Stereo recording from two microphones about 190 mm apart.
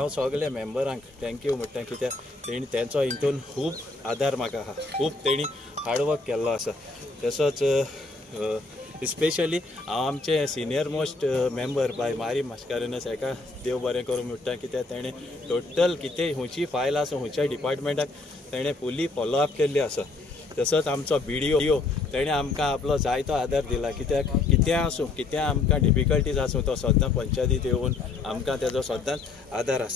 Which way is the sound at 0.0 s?
5° right (ahead or behind).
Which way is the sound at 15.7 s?
Centre (ahead or behind).